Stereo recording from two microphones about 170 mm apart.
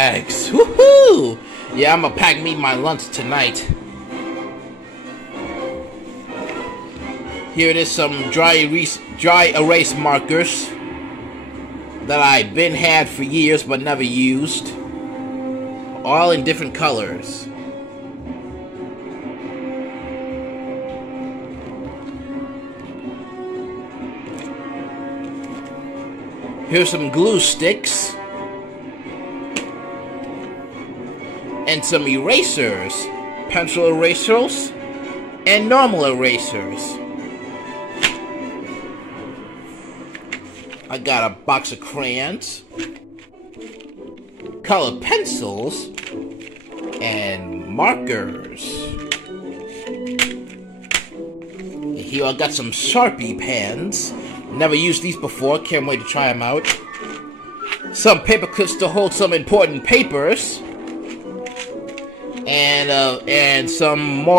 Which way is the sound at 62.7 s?
15° left (ahead or behind).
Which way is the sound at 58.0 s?
20° left (ahead or behind).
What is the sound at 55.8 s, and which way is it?
Speech, 35° left (ahead or behind).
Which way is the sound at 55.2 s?
20° left (ahead or behind).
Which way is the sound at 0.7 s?
30° left (ahead or behind).